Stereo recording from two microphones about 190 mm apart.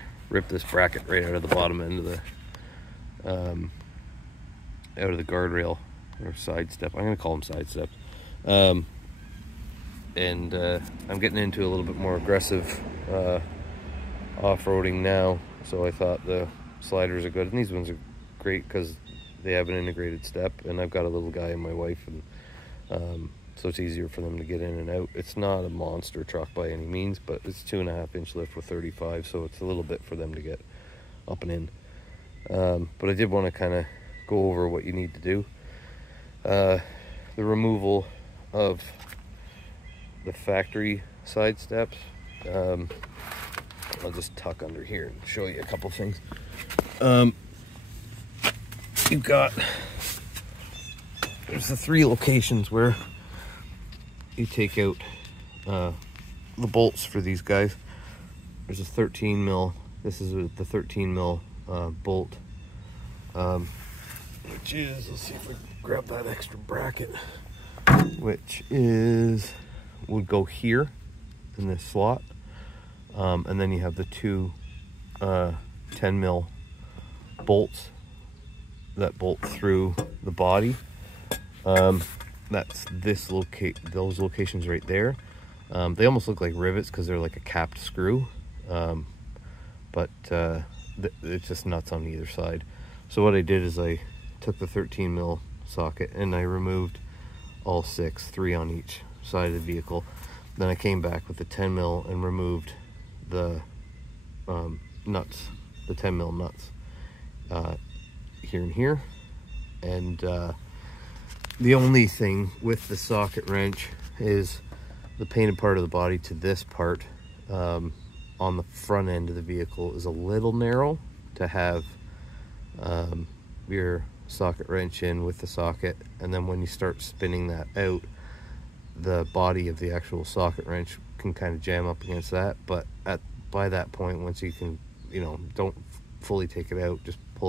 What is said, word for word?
rip this bracket right out of the bottom end of the um, out of the guardrail or side step. I'm gonna call them side steps. Um, and uh, I'm getting into a little bit more aggressive uh, off-roading now, so I thought the sliders are good, and these ones are great because they have an integrated step, and I've got a little guy and my wife, and um, so it's easier for them to get in and out. It's not a monster truck by any means, but it's two and a half inch lift with thirty-five, so it's a little bit for them to get up and in. Um, but I did want to kind of go over what you need to do. Uh, the removal of the factory side steps. Um, I'll just tuck under here and show you a couple things. Um, you've got, there's the three locations where you take out uh, the bolts for these guys. There's a thirteen mil, this is a, the thirteen mil uh, bolt, um, which is, let's see if we can grab that extra bracket, which is, would go here in this slot. Um, and then you have the two uh, ten mil bolts that bolt through the body. Um, that's this locate those locations right there. Um, they almost look like rivets because they're like a capped screw, um, but uh, th it's just nuts on either side. So what I did is I took the thirteen mil socket and I removed all six, three on each side of the vehicle. Then I came back with the ten mil and removed the um, nuts, the ten mil nuts uh, here and here. And uh, the only thing with the socket wrench is the painted part of the body to this part um, on the front end of the vehicle is a little narrow to have um, your socket wrench in with the socket, and then when you start spinning that out, the body of the actual socket wrench can kind of jam up against that. But at by that point, once you can, you know, don't fully take it out, just pull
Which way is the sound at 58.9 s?
10° right (ahead or behind).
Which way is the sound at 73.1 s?
5° right (ahead or behind).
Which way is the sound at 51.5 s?
10° left (ahead or behind).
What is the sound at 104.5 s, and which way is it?
Speech, 5° left (ahead or behind).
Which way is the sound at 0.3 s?
20° left (ahead or behind).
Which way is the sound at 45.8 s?
30° left (ahead or behind).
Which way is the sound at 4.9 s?
15° left (ahead or behind).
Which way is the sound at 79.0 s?
5° right (ahead or behind).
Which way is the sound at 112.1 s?
15° left (ahead or behind).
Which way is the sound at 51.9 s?
20° left (ahead or behind).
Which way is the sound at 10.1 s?
20° left (ahead or behind).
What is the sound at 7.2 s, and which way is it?
Speech, 25° left (ahead or behind).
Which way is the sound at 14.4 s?
10° left (ahead or behind).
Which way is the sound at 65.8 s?
20° right (ahead or behind).